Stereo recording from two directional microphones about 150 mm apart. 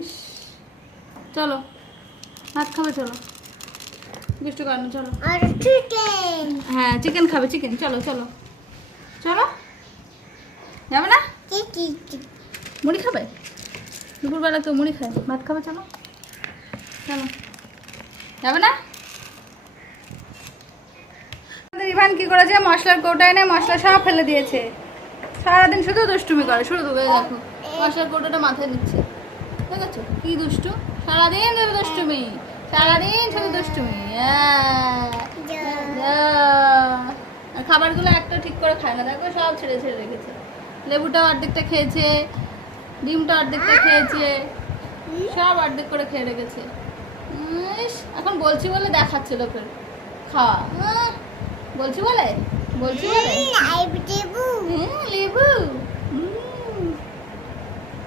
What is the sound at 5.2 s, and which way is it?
A child's voice, 25° left (ahead or behind).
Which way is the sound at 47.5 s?
35° right (ahead or behind).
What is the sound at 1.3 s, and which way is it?
A woman's voice, 10° right (ahead or behind).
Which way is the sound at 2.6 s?
10° right (ahead or behind).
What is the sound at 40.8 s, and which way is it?
A woman's voice, 30° right (ahead or behind).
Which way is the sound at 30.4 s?
30° right (ahead or behind).